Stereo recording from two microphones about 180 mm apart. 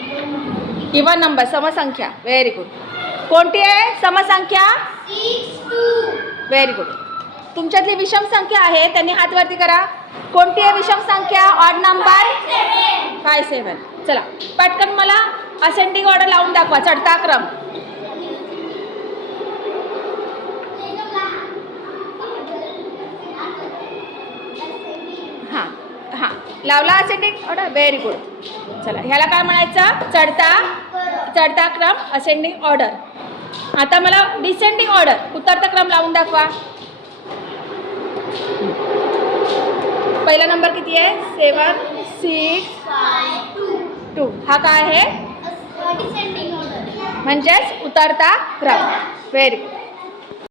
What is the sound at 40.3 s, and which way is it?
A woman's voice, 35° right (ahead or behind).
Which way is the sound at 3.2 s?
5° right (ahead or behind).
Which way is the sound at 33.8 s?
30° right (ahead or behind).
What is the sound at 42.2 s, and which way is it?
A woman's voice, 20° right (ahead or behind).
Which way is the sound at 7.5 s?
20° right (ahead or behind).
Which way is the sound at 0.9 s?
20° right (ahead or behind).